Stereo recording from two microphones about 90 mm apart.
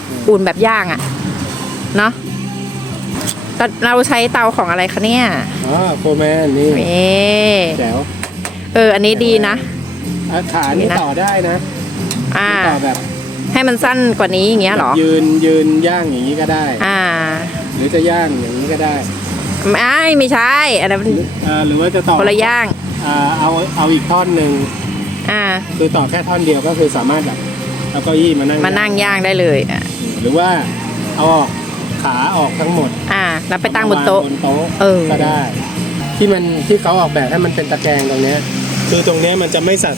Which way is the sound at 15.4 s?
90° right.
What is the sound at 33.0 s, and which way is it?
Speech, centre (ahead or behind).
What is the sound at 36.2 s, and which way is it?
Speech, 60° right (ahead or behind).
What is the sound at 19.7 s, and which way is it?
Speech, centre (ahead or behind).